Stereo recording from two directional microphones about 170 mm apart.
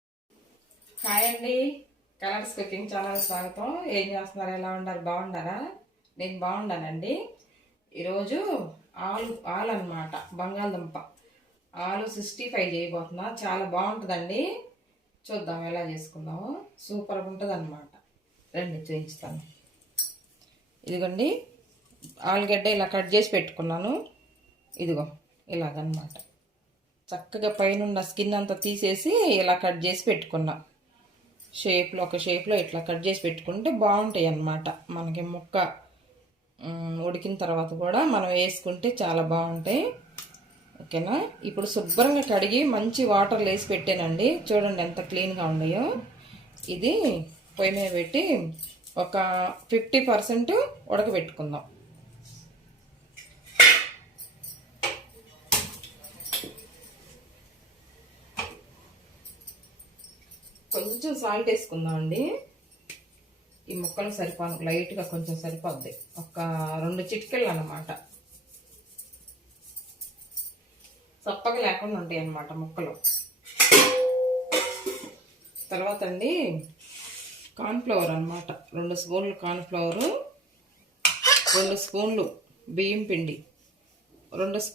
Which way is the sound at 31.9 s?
35° right (ahead or behind).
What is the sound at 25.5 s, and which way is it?
Speech, 20° right (ahead or behind).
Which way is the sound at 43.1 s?
30° right (ahead or behind).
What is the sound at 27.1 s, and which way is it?
Speech, 35° right (ahead or behind).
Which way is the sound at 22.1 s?
25° right (ahead or behind).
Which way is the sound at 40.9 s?
30° right (ahead or behind).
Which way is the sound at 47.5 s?
30° right (ahead or behind).